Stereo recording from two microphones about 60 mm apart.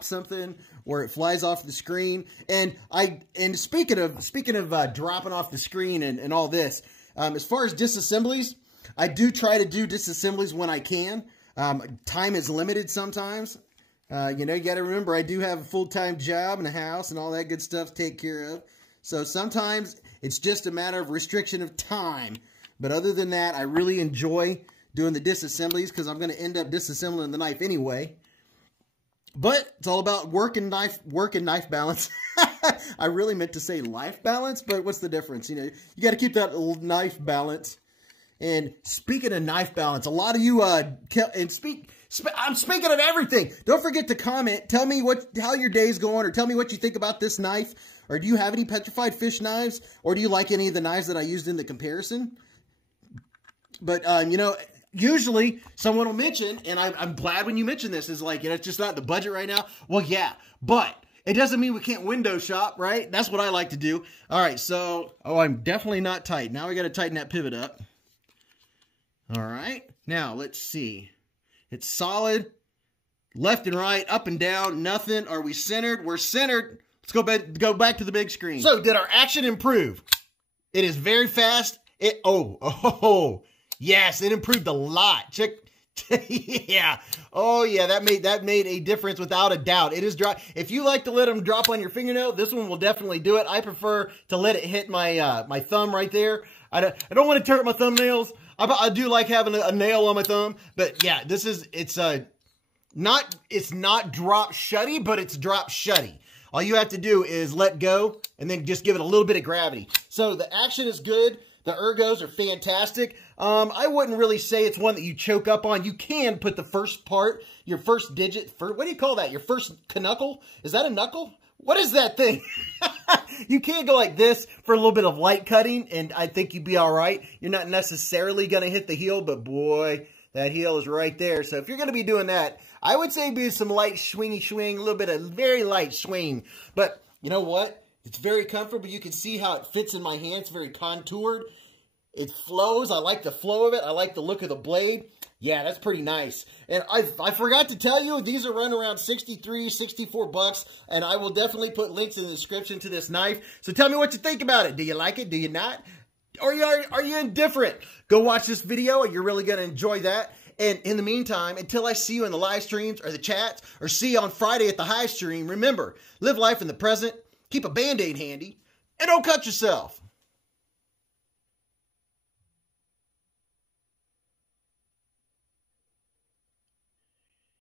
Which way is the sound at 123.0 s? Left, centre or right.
Right.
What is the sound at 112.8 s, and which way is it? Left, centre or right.
Speech, right.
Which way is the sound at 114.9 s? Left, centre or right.
Right.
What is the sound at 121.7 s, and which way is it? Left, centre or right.
A woman's voice, right.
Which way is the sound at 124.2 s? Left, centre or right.
Right.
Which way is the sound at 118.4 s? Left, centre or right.
Right.